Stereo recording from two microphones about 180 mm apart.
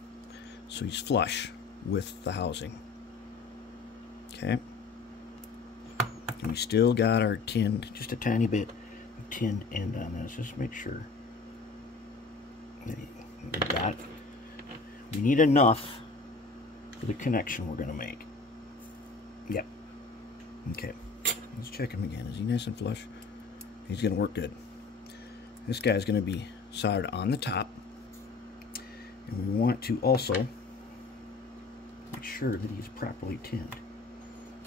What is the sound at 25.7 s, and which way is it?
Speech, 65° left (ahead or behind).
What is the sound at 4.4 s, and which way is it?
Speech, 80° left.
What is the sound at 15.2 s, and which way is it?
Speech, 45° left (ahead or behind).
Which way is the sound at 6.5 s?
65° left (ahead or behind).